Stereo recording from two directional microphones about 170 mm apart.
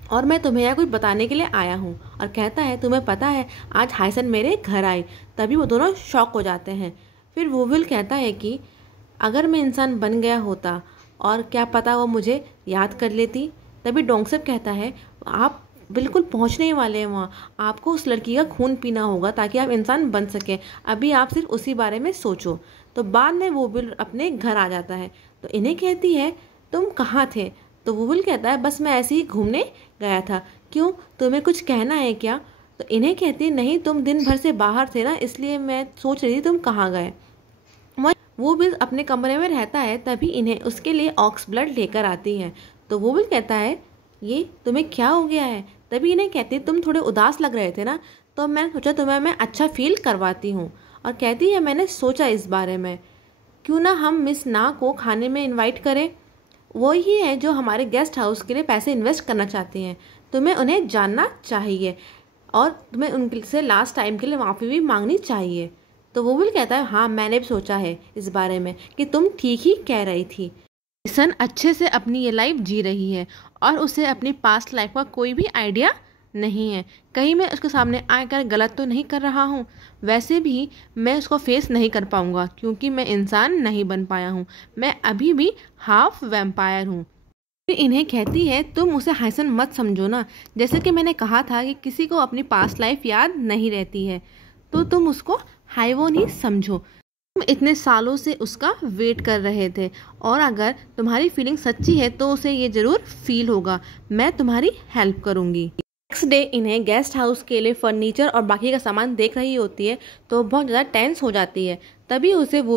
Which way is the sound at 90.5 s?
25° right (ahead or behind).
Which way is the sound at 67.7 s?
35° right (ahead or behind).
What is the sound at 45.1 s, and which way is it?
A woman's voice, 35° right (ahead or behind).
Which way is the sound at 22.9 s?
40° right (ahead or behind).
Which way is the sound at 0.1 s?
30° right (ahead or behind).